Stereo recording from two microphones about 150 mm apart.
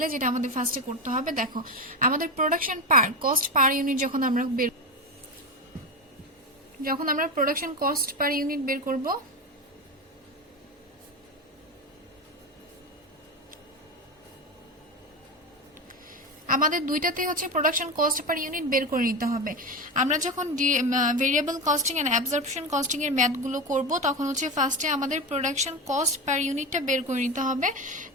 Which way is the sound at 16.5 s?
65° right (ahead or behind).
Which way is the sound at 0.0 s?
65° right (ahead or behind).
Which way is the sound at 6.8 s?
75° right (ahead or behind).